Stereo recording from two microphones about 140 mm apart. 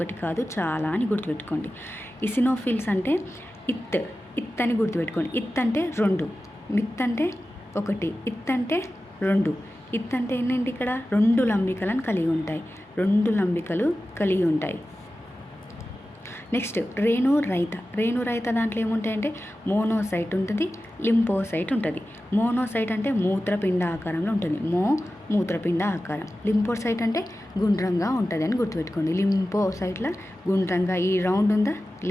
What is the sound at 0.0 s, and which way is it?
A woman's voice, 15° left (ahead or behind).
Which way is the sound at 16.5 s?
15° left (ahead or behind).